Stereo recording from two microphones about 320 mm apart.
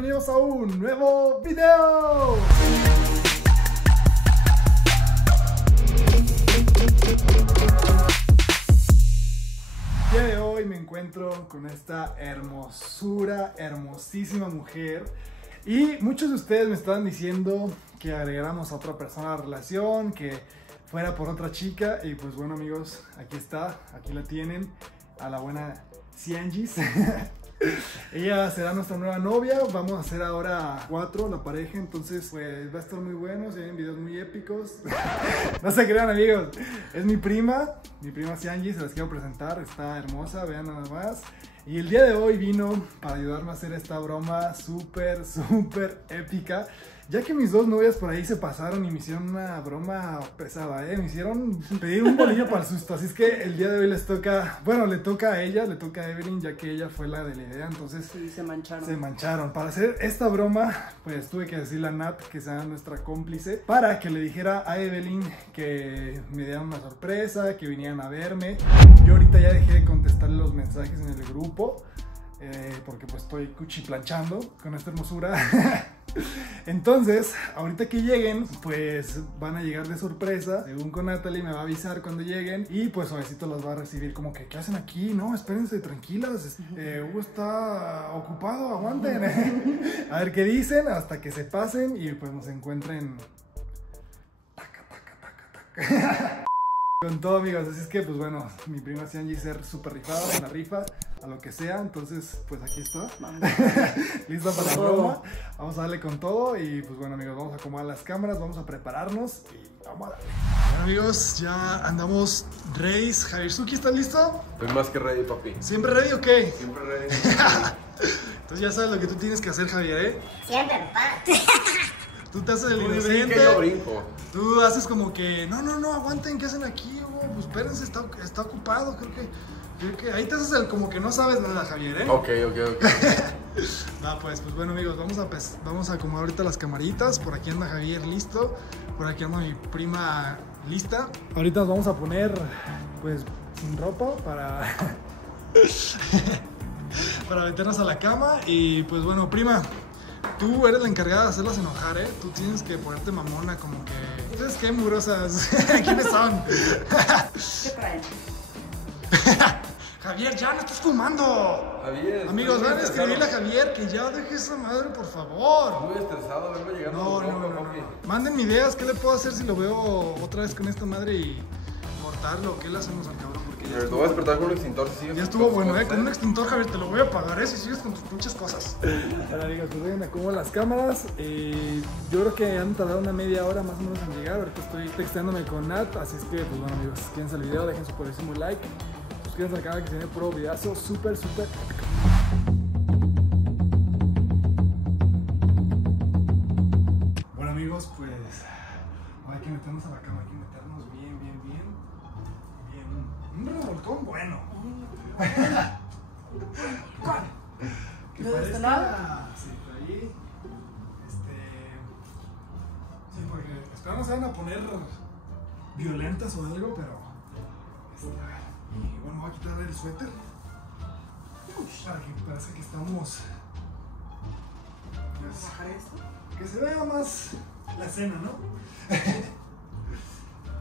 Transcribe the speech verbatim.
Bienvenidos a un nuevo video. El día de hoy me encuentro con esta hermosura, hermosísima mujer. Y muchos de ustedes me estaban diciendo que agregáramos a otra persona a la relación, que fuera por otra chica. Y pues bueno, amigos, aquí está, aquí la tienen, a la buena Ciangis. Ella será nuestra nueva novia. Vamos a hacer ahora cuatro, la pareja. Entonces pues va a estar muy bueno. Se vienen videos muy épicos. No se crean, amigos, es mi prima, mi prima Ciangis. Se las quiero presentar, está hermosa, vean nada más. Y el día de hoy vino para ayudarme a hacer esta broma súper, súper épica, ya que mis dos novias por ahí se pasaron y me hicieron una broma pesada, ¿eh? Me hicieron pedir un bolillo para el susto. Así es que el día de hoy les toca, bueno, le toca a ella, le toca a Evelyn, ya que ella fue la de la idea. Entonces sí, se mancharon. Se mancharon. Para hacer esta broma, pues tuve que decirle a Nat que sea nuestra cómplice, para que le dijera a Evelyn que me dieran una sorpresa, que vinieran a verme. Yo ahorita ya dejé de contestarle los mensajes en el grupo, eh, porque pues estoy cuchiplanchando con esta hermosura. Entonces, ahorita que lleguen, pues van a llegar de sorpresa. Según con Natalie me va a avisar cuando lleguen. Y pues suavecito las va a recibir como que, ¿qué hacen aquí? No, espérense, tranquilas, eh, Hugo está ocupado, aguanten. A ver qué dicen hasta que se pasen y pues nos encuentren taca, taca, taca, taca. Con todo, amigos, así es que pues bueno, mi prima Ciangis ser súper rifada en la rifa, a lo que sea. Entonces pues aquí está, lista para la broma. Vamos a darle con todo y pues bueno, amigos, vamos a acomodar las cámaras, vamos a prepararnos y vamos a darle. Bueno, amigos, ya andamos ready. Javierzuki, ¿estás listo? Estoy más que ready, papi. ¿Siempre ready o qué? Siempre ready. Entonces ya sabes lo que tú tienes que hacer, Javier, ¿eh? Siempre, papá. Tú te haces el inocente, yo brinco. Tú haces como que, no, no, no, aguanten, ¿qué hacen aquí? Oh, pues espérense, está, está ocupado, creo que, creo que... Ahí te haces el como que no sabes nada, Javier, ¿eh? Ok, ok, ok. Va, pues, pues bueno, amigos, vamos a, pues, vamos a acomodar ahorita las camaritas. Por aquí anda Javier listo, por aquí anda mi prima lista. Ahorita nos vamos a poner, pues, sin ropa para... para meternos a la cama. Y pues bueno, prima, tú eres la encargada de hacerlas enojar, ¿eh? Tú tienes que ponerte mamona, como que... ¿Ustedes qué, mugrosas? ¿Quiénes son? ¿Qué traen? Javier, ya no estás fumando. Javier, amigos, van a escribirle a Javier que ya deje esa madre, por favor. Muy estresado, vengo llegando. No, no, no, no, no. Mándenme ideas, ¿qué le puedo hacer si lo veo otra vez con esta madre y cortarlo? ¿Qué le hacemos al cabrón? Porque ya te voy a despertar con un extintor si sigues. Ya estuvo bueno, eh, con un extintor, Javier, te lo voy a pagar, eh, si sigues con tus pinches cosas. Ahora, amigos, pues vengan, acomodo las cámaras. Eh, yo creo que han tardado una media hora más o menos en llegar. Ahorita estoy texteándome con Nat, así es que, pues bueno, amigos, quédense al video, dejen su poderísimo like, suscríbanse al canal que se viene puro videazo súper, súper épico. Bueno, amigos, pues hay que meternos a la cama, hay que meternos bien, bien, bien. Un revolcón bueno. ¿Cuál? Que ¿de este lado? Sí, por ahí. Este... Sí, porque espero no se van a poner violentas o algo, pero... Este, y bueno, voy a quitarle el suéter. Uy, para que parece que estamos... ¿Puedes bajar esto? Que se vea más la escena, ¿no?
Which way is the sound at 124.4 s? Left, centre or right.
Centre.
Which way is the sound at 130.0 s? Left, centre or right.
Centre.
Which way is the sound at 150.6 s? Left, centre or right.
Centre.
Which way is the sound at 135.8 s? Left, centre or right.
Centre.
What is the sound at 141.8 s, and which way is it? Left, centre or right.
Speech, centre.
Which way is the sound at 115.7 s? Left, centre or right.
Centre.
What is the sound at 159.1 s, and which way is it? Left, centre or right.
Music, centre.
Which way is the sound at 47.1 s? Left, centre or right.
Centre.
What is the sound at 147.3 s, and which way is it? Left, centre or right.
Speech, left.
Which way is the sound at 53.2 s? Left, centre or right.
Centre.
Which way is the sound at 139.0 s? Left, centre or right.
Centre.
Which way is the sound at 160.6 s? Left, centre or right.
Centre.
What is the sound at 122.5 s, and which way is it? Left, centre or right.
Speech, centre.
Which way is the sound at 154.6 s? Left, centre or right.
Centre.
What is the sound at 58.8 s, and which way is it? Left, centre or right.
Speech, centre.